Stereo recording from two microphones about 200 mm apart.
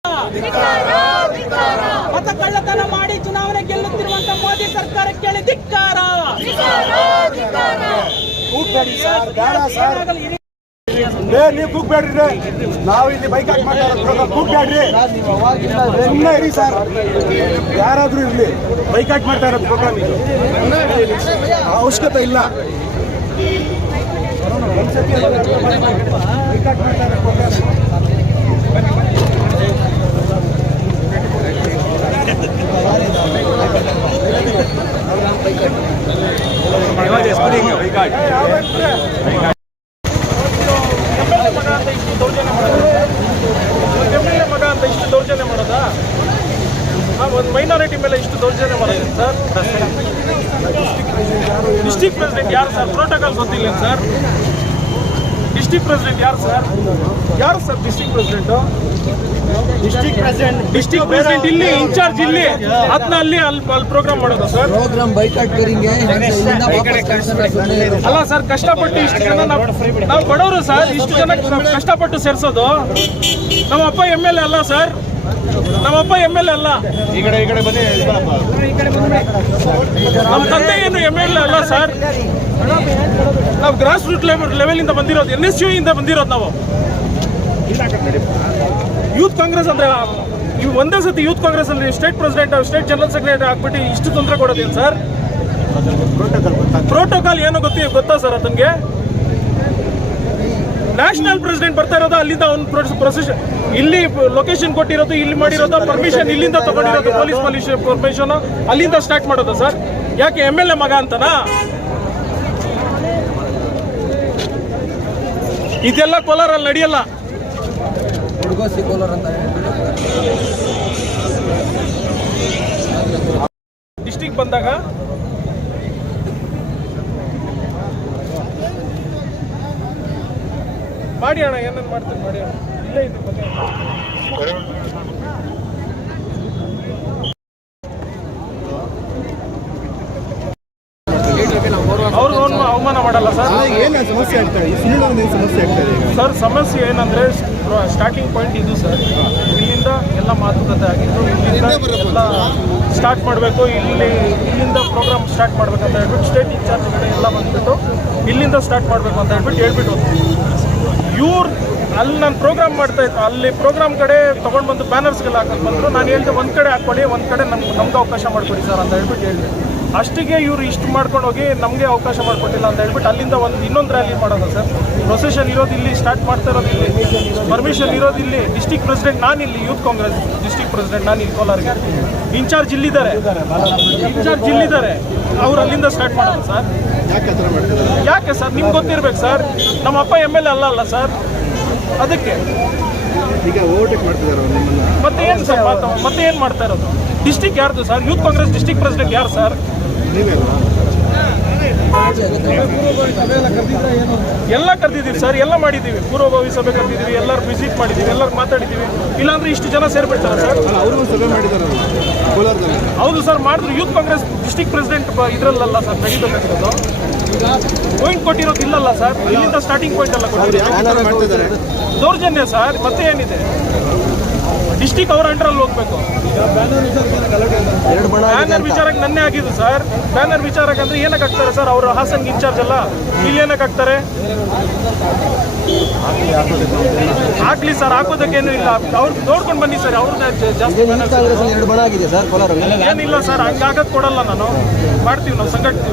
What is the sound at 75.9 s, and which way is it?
Speech, centre (ahead or behind).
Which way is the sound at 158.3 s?
5° right (ahead or behind).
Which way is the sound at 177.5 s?
5° right (ahead or behind).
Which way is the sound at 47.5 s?
5° right (ahead or behind).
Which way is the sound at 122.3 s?
Centre (ahead or behind).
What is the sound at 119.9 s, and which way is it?
Music, centre (ahead or behind).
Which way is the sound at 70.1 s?
Centre (ahead or behind).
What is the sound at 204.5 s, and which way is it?
Speech, centre (ahead or behind).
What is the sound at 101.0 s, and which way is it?
Speech, 5° right (ahead or behind).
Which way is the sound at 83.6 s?
Centre (ahead or behind).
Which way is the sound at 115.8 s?
5° right (ahead or behind).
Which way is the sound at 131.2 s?
Centre (ahead or behind).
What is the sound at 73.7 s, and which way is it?
Speech, 5° right (ahead or behind).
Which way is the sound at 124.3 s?
5° right (ahead or behind).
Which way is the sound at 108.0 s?
5° right (ahead or behind).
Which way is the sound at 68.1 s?
5° right (ahead or behind).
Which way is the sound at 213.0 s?
10° right (ahead or behind).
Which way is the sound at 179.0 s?
5° right (ahead or behind).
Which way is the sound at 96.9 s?
10° right (ahead or behind).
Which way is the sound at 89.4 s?
15° right (ahead or behind).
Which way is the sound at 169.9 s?
5° right (ahead or behind).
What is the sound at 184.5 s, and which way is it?
Speech, 5° right (ahead or behind).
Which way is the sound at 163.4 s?
Centre (ahead or behind).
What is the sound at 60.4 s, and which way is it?
Speech, centre (ahead or behind).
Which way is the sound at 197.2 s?
5° right (ahead or behind).